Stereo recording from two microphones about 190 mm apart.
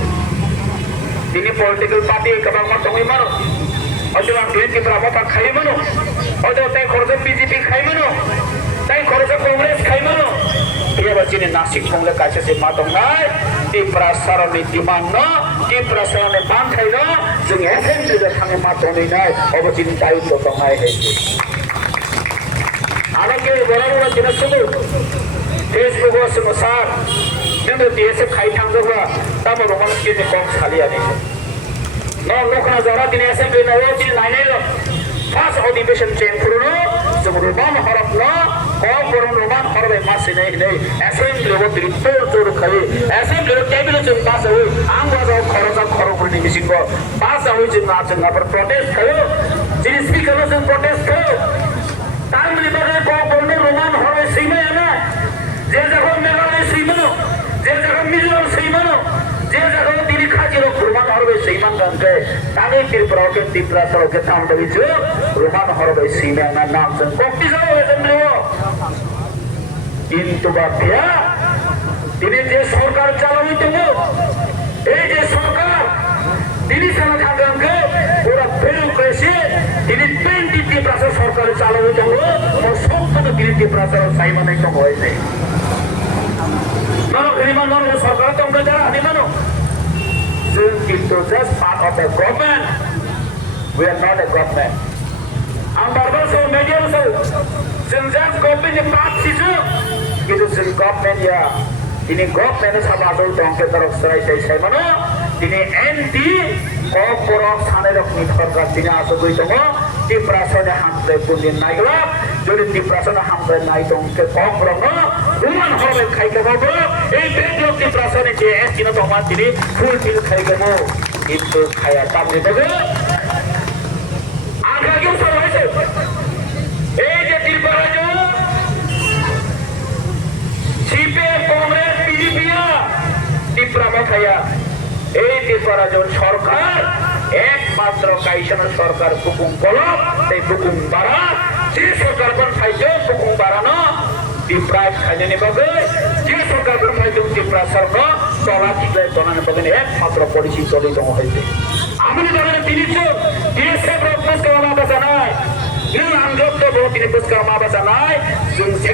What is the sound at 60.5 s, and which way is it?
A man's voice, 55° left (ahead or behind).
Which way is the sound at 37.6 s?
55° left (ahead or behind).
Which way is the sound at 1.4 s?
55° left (ahead or behind).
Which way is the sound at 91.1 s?
50° left (ahead or behind).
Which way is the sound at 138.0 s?
55° left (ahead or behind).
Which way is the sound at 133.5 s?
60° left (ahead or behind).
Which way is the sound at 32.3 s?
55° left (ahead or behind).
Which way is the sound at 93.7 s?
50° left (ahead or behind).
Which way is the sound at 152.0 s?
65° left (ahead or behind).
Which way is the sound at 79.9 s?
50° left (ahead or behind).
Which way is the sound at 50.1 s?
55° left (ahead or behind).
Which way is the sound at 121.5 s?
50° left (ahead or behind).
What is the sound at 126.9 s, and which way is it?
Music, 60° left (ahead or behind).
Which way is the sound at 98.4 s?
50° left (ahead or behind).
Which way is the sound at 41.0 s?
60° left (ahead or behind).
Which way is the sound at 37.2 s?
40° left (ahead or behind).